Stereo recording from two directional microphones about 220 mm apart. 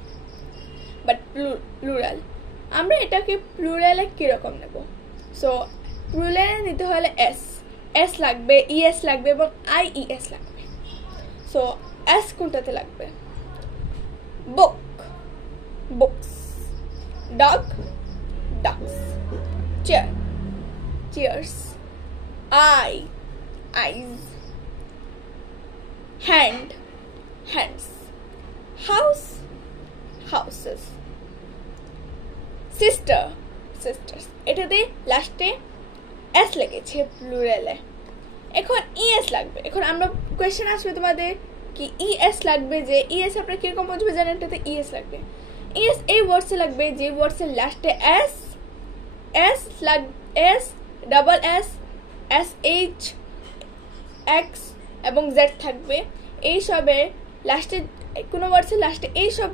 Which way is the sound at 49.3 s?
15° right (ahead or behind).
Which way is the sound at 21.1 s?
15° right (ahead or behind).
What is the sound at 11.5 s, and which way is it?
A woman's voice, 15° right (ahead or behind).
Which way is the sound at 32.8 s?
15° right (ahead or behind).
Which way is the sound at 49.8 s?
15° right (ahead or behind).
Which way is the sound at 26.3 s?
15° right (ahead or behind).